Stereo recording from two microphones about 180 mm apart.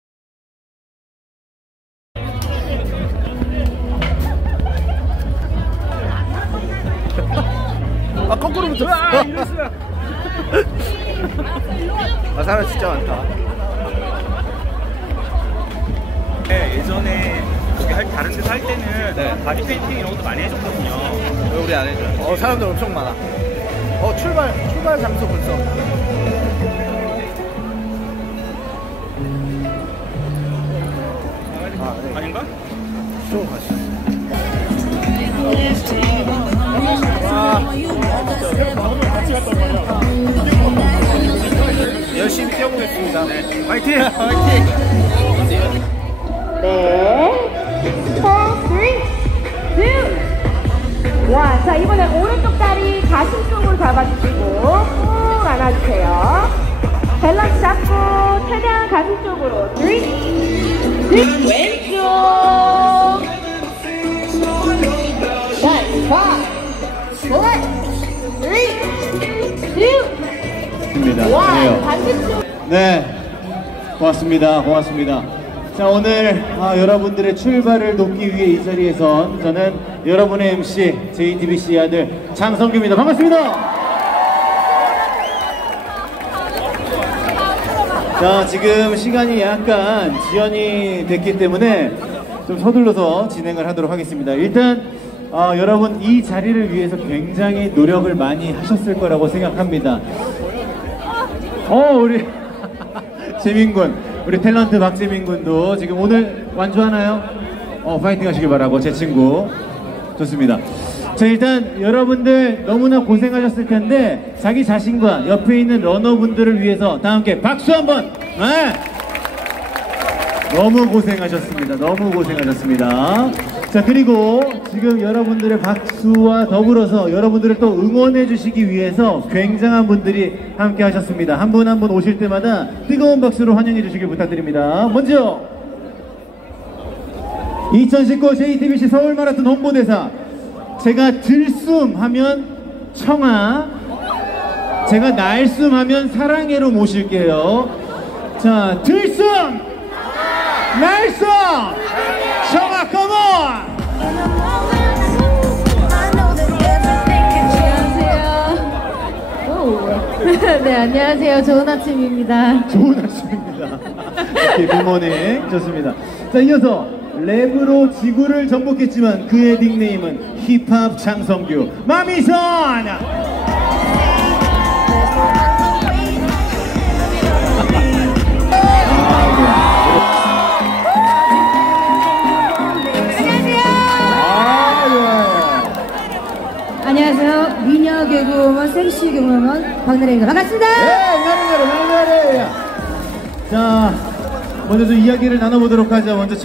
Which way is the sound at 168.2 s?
5° right (ahead or behind).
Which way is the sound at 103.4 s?
Centre (ahead or behind).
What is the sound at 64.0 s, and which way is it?
Music, 15° left (ahead or behind).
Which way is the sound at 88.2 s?
5° right (ahead or behind).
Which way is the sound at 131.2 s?
5° right (ahead or behind).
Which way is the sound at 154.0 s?
Centre (ahead or behind).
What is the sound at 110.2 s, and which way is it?
A man's voice, centre (ahead or behind).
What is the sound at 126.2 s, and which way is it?
A man's voice, 5° right (ahead or behind).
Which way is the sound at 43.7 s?
15° left (ahead or behind).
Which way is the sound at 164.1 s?
5° right (ahead or behind).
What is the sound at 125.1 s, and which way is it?
A man's voice, 10° left (ahead or behind).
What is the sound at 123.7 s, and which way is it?
A man's voice, 10° right (ahead or behind).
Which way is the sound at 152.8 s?
Centre (ahead or behind).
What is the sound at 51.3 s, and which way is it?
Speech, 5° right (ahead or behind).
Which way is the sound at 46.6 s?
Centre (ahead or behind).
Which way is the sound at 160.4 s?
10° right (ahead or behind).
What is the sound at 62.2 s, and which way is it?
Music, 5° left (ahead or behind).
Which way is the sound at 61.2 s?
80° left.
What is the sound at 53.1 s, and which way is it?
A woman's voice, centre (ahead or behind).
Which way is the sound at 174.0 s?
Centre (ahead or behind).